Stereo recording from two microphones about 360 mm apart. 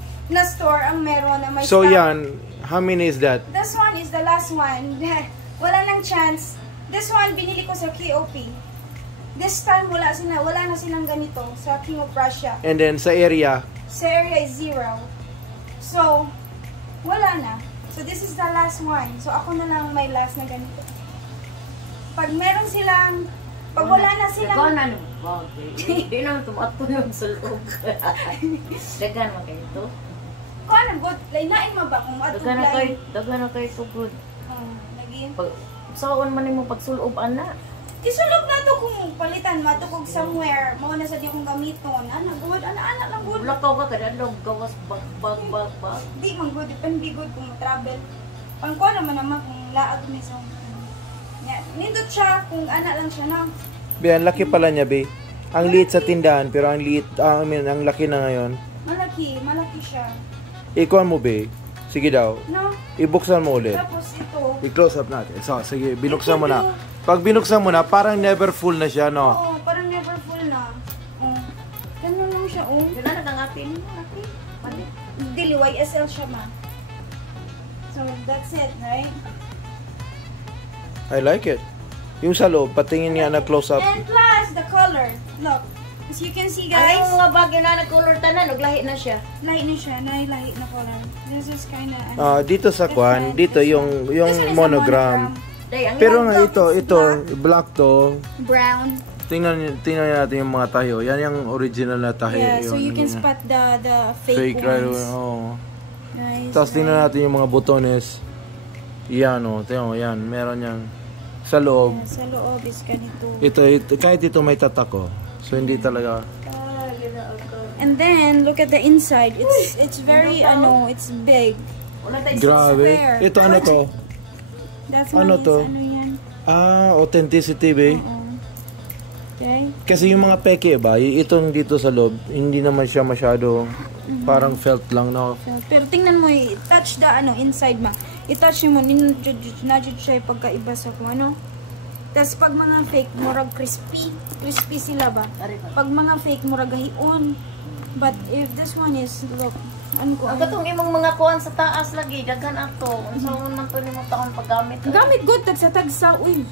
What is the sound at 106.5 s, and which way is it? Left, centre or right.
Speech, centre.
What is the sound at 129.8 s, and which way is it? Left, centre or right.
A woman's voice, centre.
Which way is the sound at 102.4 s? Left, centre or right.
Right.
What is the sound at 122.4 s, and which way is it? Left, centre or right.
Speech, centre.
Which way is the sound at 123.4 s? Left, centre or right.
Right.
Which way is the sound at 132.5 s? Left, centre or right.
Centre.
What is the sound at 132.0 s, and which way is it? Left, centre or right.
Speech, right.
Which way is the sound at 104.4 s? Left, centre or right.
Centre.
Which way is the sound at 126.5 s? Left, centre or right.
Centre.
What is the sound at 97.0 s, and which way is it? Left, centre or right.
Speech, centre.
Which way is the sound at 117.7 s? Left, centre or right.
Right.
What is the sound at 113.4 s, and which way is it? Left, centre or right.
Speech, centre.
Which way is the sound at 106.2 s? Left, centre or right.
Right.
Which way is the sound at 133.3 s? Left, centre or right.
Right.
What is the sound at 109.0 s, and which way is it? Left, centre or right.
Speech, centre.